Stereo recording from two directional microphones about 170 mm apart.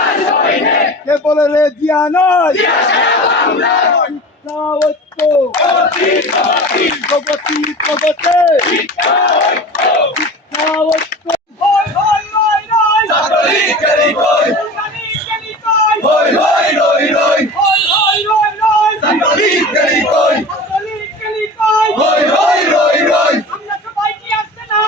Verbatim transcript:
কে বলে রে জিয়া নয় প্রগতি প্রগতি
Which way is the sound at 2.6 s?
90° left.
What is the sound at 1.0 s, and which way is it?
Speech, 15° left (ahead or behind).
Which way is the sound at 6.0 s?
50° left (ahead or behind).